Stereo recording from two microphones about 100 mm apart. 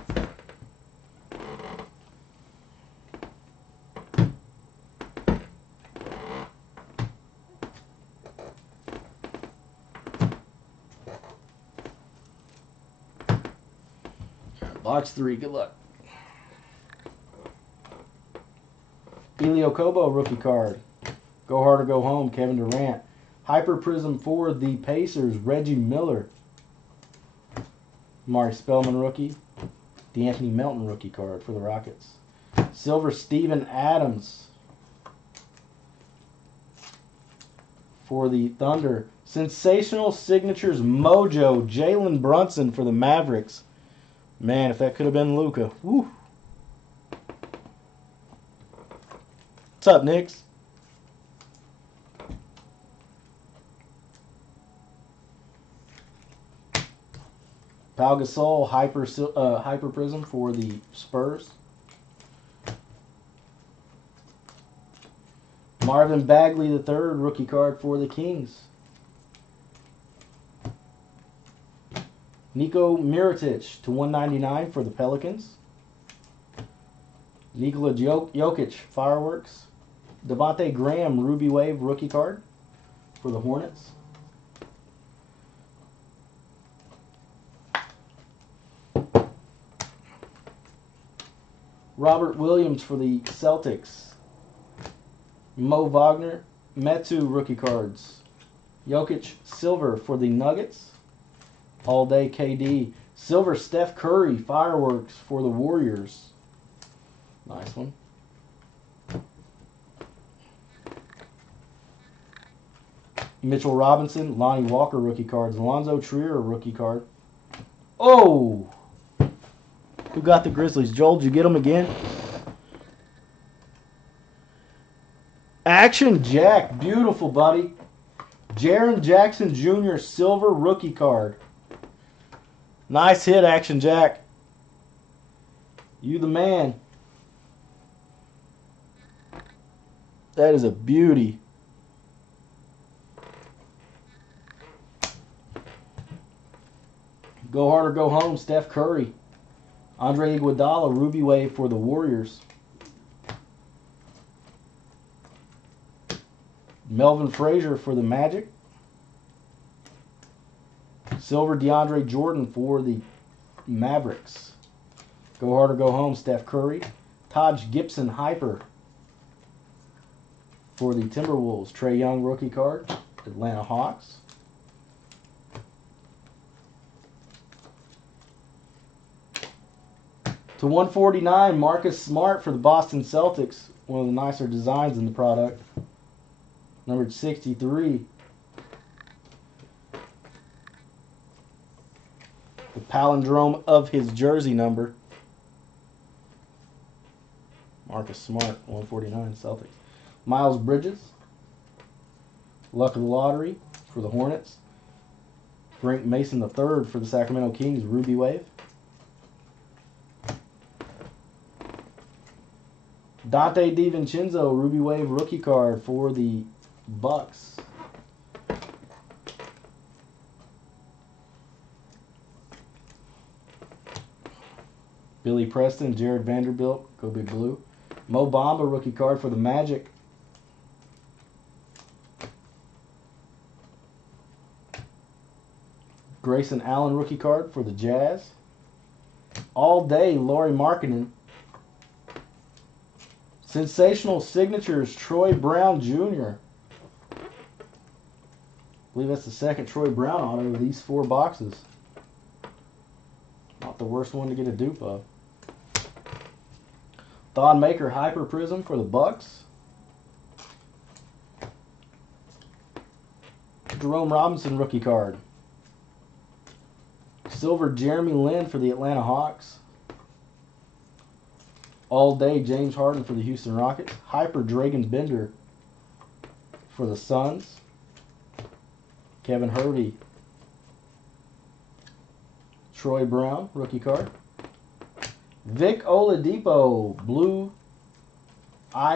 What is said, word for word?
Box three, good luck. Elio Cobo, rookie card. Go hard or go home, Kevin Durant. Hyper Prism for the Pacers, Reggie Miller. Mari Spellman, rookie. D'Anthony Melton, rookie card for the Rockets. Silver, Steven Adams for the Thunder. Sensational Signatures Mojo, Jalen Brunson for the Mavericks. Man, if that could have been Luka. Woo. What's up, Knicks? Pau Gasol, Hyper, uh, Hyper Prism for the Spurs. Marvin Bagley the third, rookie card for the Kings. Nico Mirotic to one ninety-nine for the Pelicans. Nikola Jokic, Fireworks. Devontae Graham, Ruby Wave, rookie card for the Hornets. Robert Williams for the Celtics. Mo Wagner, Metu, rookie cards. Jokic, Silver for the Nuggets. All Day K D. Silver, Steph Curry, Fireworks for the Warriors. Nice one. Mitchell Robinson, Lonnie Walker, rookie cards. Alonzo Trier, rookie card. Oh! Who got the Grizzlies? Joel, did you get them again? Action Jack. Beautiful, buddy. Jaren Jackson Junior, Silver, rookie card. Nice hit, Action Jack. You the man. That is a beauty. Go hard or go home, Steph Curry. Andre Iguodala, Ruby Wave for the Warriors. Melvin Frazier for the Magic. Silver, DeAndre Jordan for the Mavericks. Go hard or go home, Steph Curry. Taj Gibson, Hyper for the Timberwolves. Trae Young, rookie card. Atlanta Hawks. To one forty-nine, Marcus Smart for the Boston Celtics. One of the nicer designs in the product. Numbered sixty-three. The palindrome of his jersey number. Marcus Smart, one forty-nine, Celtics. Miles Bridges. Luck of the Lottery for the Hornets. Frank Mason the third for the Sacramento Kings, Ruby Wave. Dante DiVincenzo, Ruby Wave rookie card for the Bucks. Billy Preston, Jared Vanderbilt, go Big Blue. Mo Bamba, rookie card for the Magic. Grayson Allen, rookie card for the Jazz. All Day, Lauri Markkanen. Sensational Signatures, Troy Brown Junior I believe that's the second Troy Brown auto of these four boxes. Not the worst one to get a dupe of. Thon Maker, Hyper Prism for the Bucks. Jerome Robinson, rookie card. Silver, Jeremy Lin for the Atlanta Hawks. All Day, James Harden for the Houston Rockets. Hyper, Dragan Bender for the Suns. Kevin Hervey. Troy Brown, rookie card. Vic Oladipo, blue eye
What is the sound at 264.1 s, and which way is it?
Speech, 5° left (ahead or behind).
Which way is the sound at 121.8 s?
Centre (ahead or behind).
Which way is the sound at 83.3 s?
5° left (ahead or behind).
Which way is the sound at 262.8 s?
5° left (ahead or behind).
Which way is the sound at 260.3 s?
25° left (ahead or behind).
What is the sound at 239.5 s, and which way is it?
Speech, 5° left (ahead or behind).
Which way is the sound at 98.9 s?
5° left (ahead or behind).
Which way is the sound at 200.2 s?
5° left (ahead or behind).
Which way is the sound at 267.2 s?
5° left (ahead or behind).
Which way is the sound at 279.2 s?
5° left (ahead or behind).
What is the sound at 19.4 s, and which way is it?
Speech, 5° left (ahead or behind).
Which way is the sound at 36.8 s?
25° left (ahead or behind).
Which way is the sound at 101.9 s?
5° left (ahead or behind).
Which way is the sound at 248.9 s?
5° left (ahead or behind).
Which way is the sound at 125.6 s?
5° right (ahead or behind).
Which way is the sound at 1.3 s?
5° left (ahead or behind).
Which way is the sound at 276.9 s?
5° left (ahead or behind).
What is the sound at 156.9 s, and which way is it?
Speech, 5° left (ahead or behind).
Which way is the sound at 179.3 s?
25° left (ahead or behind).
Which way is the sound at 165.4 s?
5° left (ahead or behind).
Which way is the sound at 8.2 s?
Centre (ahead or behind).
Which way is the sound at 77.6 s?
5° left (ahead or behind).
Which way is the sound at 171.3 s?
5° left (ahead or behind).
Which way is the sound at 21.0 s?
30° left (ahead or behind).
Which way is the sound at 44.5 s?
5° right (ahead or behind).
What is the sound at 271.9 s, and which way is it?
Speech, 5° left (ahead or behind).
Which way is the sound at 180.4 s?
5° left (ahead or behind).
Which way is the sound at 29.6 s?
25° left (ahead or behind).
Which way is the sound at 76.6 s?
20° left (ahead or behind).